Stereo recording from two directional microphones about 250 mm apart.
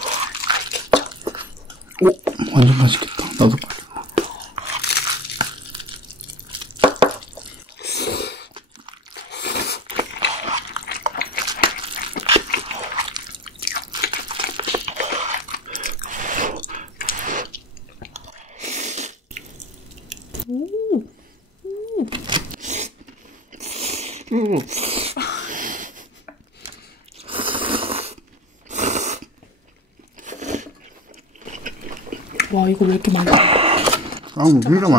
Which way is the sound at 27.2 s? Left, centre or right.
Right.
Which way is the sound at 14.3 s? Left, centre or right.
Right.